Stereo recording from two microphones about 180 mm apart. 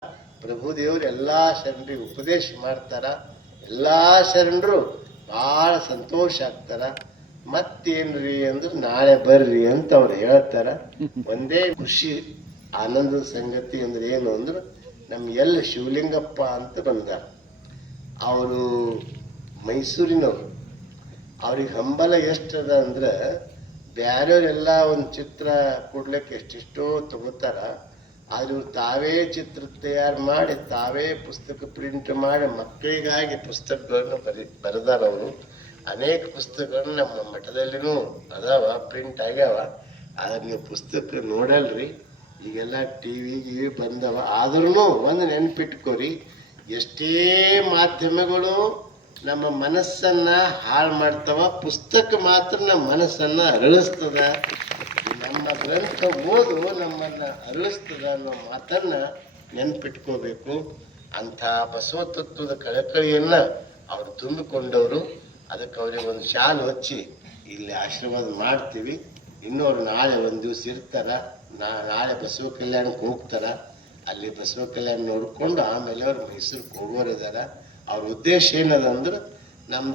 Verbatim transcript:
ಪ್ರಭುದೇವರು ಎಲ್ಲ ಶರಣರಿಗೆ ಉಪದೇಶ ಮಾಡ್ತಾರ, ಎಲ್ಲ ಶರಣರು ಭಾಳ ಸಂತೋಷ ಆಗ್ತಾರ. ಮತ್ತೇನ್ರಿ ಅಂದ್ರೆ ನಾಳೆ ಬರ್ರಿ ಅಂತ ಅವ್ರು ಹೇಳ್ತಾರ. ಒಂದೇ ಖುಷಿ ಆನಂದದ ಸಂಗತಿ ಅಂದ್ರೆ ಏನು ಅಂದ್ರೆ ನಮ್ಮ ಎಲ್ಲ ಶಿವಲಿಂಗಪ್ಪ ಅಂತ ಬಂದಾರ. ಅವರು ಮೈಸೂರಿನವ್ರು. ಅವ್ರಿಗೆ ಹಂಬಲ ಎಷ್ಟದ ಅಂದ್ರೆ ಬ್ಯಾರೆಯವರೆಲ್ಲ ಒಂದು ಚಿತ್ರ ಕೊಡ್ಲಿಕ್ಕೆ ಎಷ್ಟೆಷ್ಟೋ ತಗೋತಾರ, ಆದ್ರೆ ಇವ್ರು ತಾವೇ ಚಿತ್ರ ತಯಾರು ಮಾಡಿ ತಾವೇ ಪುಸ್ತಕ ಪ್ರಿಂಟ್ ಮಾಡಿ ಮಕ್ಕಳಿಗಾಗಿ ಪುಸ್ತಕಗಳನ್ನು ಬರಿ ಬರೆದಾರ. ಅವರು ಅನೇಕ ಪುಸ್ತಕಗಳನ್ನು ನಮ್ಮ ಮಠದಲ್ಲಿನೂ ಅದಾವ, ಪ್ರಿಂಟ್ ಆಗ್ಯಾವ. ಆದ್ರೆ ನೀವು ಪುಸ್ತಕ ನೋಡಲ್ರಿ, ಈಗೆಲ್ಲ ಟಿ ವಿ ಗಿವಿ ಬಂದವ. ಆದ್ರೂ ಒಂದು ನೆನ್ಪಿಟ್ಕೋರಿ, ಎಷ್ಟೇ ಮಾಧ್ಯಮಗಳು ನಮ್ಮ ಮನಸ್ಸನ್ನ ಹಾಳು ಮಾಡ್ತಾವ, ಪುಸ್ತಕ ಮಾತ್ರ ನಮ್ಮ ಮನಸ್ಸನ್ನ ಅರಳಿಸ್ತದ. ನಮ್ಮ ಗ್ರಂಥ ಓದು ನಮ್ಮನ್ನ ಅರಳಿಸ್ತದ ಅನ್ನೋ ಮಾತನ್ನ ನೆನ್ಪಿಟ್ಕೋಬೇಕು. ಅಂಥ ಬಸವ ತತ್ವದ ಕಳಕಳಿಯನ್ನ ಅವ್ರು ತುಂಬಿಕೊಂಡವರು. ಅದಕ್ಕೆ ಅವ್ರಿಗೆ ಒಂದು ಶಾಲು ಹಚ್ಚಿ ಇಲ್ಲಿ ಆಶೀರ್ವಾದ ಮಾಡ್ತೀವಿ. ಇನ್ನೋರು ನಾಳೆ ಒಂದು ದಿವಸ ಇರ್ತಾರ, ನಾ ನಾಳೆ ಬಸವ ಕಲ್ಯಾಣಕ್ಕೆ ಹೋಗ್ತಾರ. ಅಲ್ಲಿ ಬಸವ ಕಲ್ಯಾಣ ನೋಡ್ಕೊಂಡು ಆಮೇಲೆ ಅವ್ರು ಮೈಸೂರಿಗೆ ಹೋಗೋರಿದಾರ. ಅವ್ರ ಉದ್ದೇಶ ಏನದ ಅಂದ್ರೆ ನಮ್ದು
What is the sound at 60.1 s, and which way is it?
A man's voice, 40° right (ahead or behind).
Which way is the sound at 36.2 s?
20° left (ahead or behind).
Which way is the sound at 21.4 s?
20° right (ahead or behind).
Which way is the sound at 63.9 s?
20° left (ahead or behind).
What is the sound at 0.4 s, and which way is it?
A man's voice, 25° right (ahead or behind).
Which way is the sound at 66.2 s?
10° right (ahead or behind).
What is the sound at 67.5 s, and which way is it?
A man's voice, 45° right (ahead or behind).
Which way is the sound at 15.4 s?
20° right (ahead or behind).